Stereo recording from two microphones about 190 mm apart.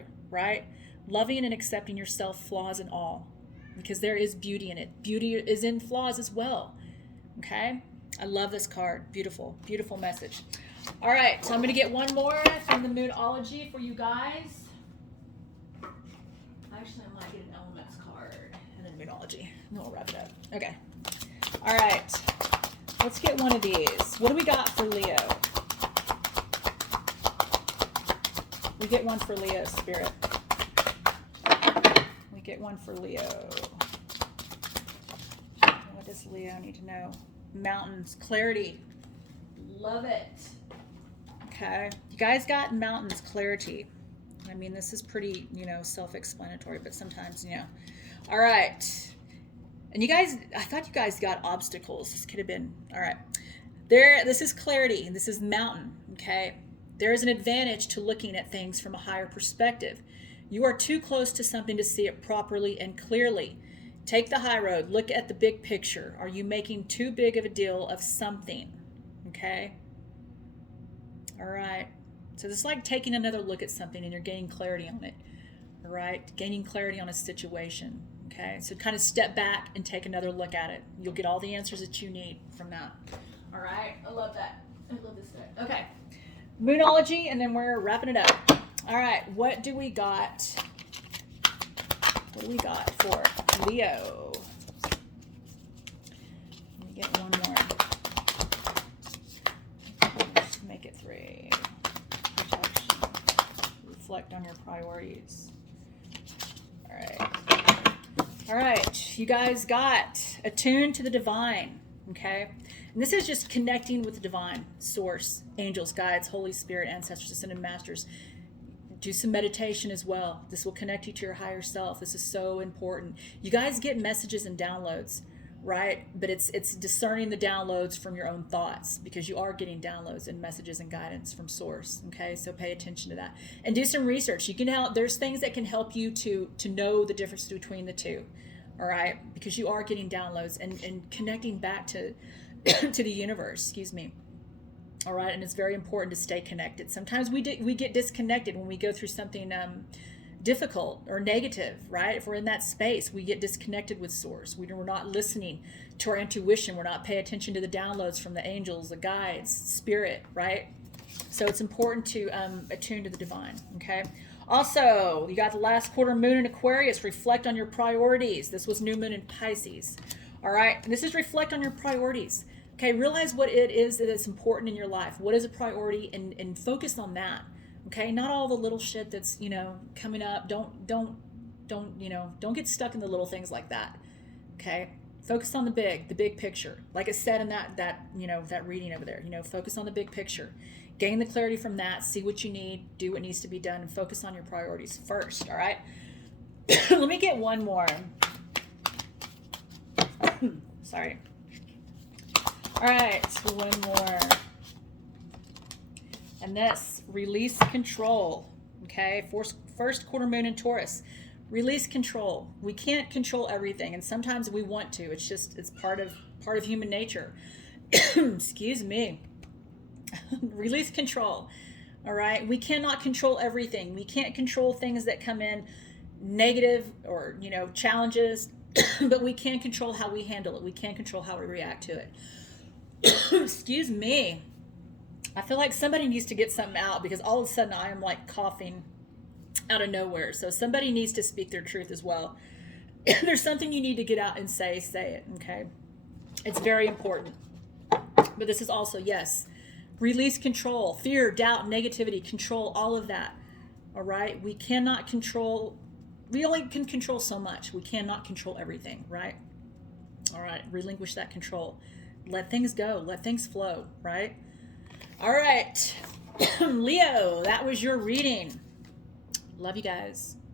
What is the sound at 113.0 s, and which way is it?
A woman's voice, 50° left (ahead or behind).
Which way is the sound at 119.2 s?
45° left (ahead or behind).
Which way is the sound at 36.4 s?
45° left (ahead or behind).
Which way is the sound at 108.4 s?
45° left (ahead or behind).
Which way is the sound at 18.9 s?
55° left (ahead or behind).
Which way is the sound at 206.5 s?
45° left (ahead or behind).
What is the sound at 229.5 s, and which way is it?
A woman's voice, 45° left (ahead or behind).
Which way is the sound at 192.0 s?
5° left (ahead or behind).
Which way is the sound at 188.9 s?
50° left (ahead or behind).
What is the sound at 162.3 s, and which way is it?
A woman's voice, 45° left (ahead or behind).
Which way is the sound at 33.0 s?
25° left (ahead or behind).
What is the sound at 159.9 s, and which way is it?
Speech, 40° left (ahead or behind).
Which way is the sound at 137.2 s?
45° left (ahead or behind).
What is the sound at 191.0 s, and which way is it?
A woman's voice, 45° left (ahead or behind).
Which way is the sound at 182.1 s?
40° left (ahead or behind).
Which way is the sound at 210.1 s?
50° left (ahead or behind).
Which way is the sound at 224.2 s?
55° left (ahead or behind).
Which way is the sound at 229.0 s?
60° left (ahead or behind).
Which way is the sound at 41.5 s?
55° left (ahead or behind).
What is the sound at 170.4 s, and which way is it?
A woman's voice, 50° left (ahead or behind).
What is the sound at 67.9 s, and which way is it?
Speech, 45° left (ahead or behind).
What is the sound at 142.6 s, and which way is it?
Speech, 60° left (ahead or behind).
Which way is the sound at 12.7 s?
60° left (ahead or behind).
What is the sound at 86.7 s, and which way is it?
Speech, 50° left (ahead or behind).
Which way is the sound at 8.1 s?
50° left (ahead or behind).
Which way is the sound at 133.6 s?
40° left (ahead or behind).